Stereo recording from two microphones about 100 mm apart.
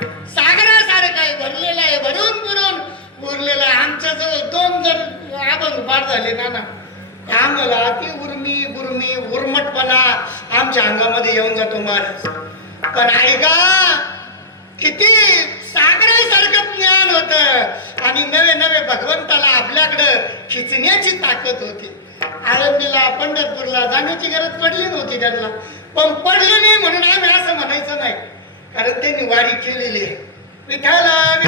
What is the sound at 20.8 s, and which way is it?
A man's voice, 25° left (ahead or behind).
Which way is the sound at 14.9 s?
25° left (ahead or behind).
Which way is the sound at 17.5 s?
25° left (ahead or behind).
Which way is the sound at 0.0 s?
15° left (ahead or behind).